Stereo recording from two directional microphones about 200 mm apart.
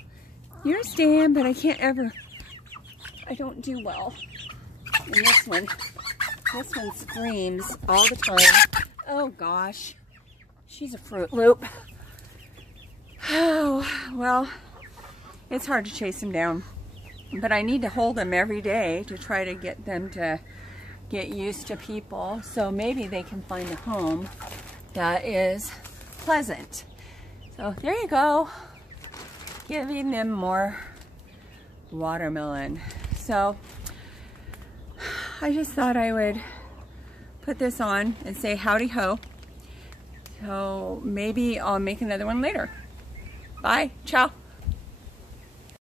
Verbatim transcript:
You understand, but I can't ever, I don't do well. And this one, this one screams all the time. Oh gosh, she's a Fruit Loop. Oh, well, it's hard to chase them down. But I need to hold them every day to try to get them to get used to people. So maybe they can find a home that is pleasant. So there you go. Giving them more watermelon. So I just thought I would put this on and say howdy ho. So maybe I'll make another one later. Bye. Ciao.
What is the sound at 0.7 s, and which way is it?
Speech, 50° left (ahead or behind).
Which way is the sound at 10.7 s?
30° left (ahead or behind).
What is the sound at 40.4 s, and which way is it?
Speech, 5° right (ahead or behind).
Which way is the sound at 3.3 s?
35° left (ahead or behind).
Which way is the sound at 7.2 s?
45° left (ahead or behind).